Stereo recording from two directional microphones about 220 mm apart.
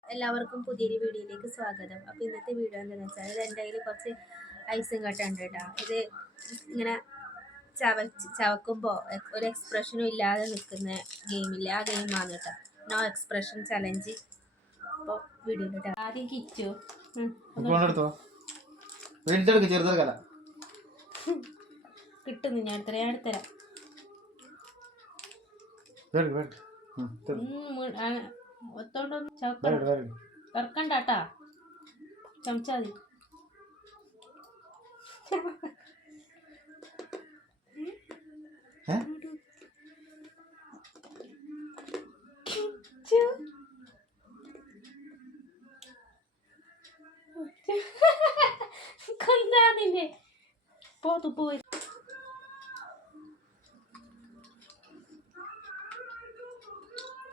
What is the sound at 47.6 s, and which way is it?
Laughter, 20° left (ahead or behind).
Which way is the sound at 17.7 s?
35° right (ahead or behind).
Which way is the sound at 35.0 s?
25° left (ahead or behind).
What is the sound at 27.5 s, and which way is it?
Speech, 25° left (ahead or behind).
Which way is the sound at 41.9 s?
Centre (ahead or behind).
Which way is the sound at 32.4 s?
20° left (ahead or behind).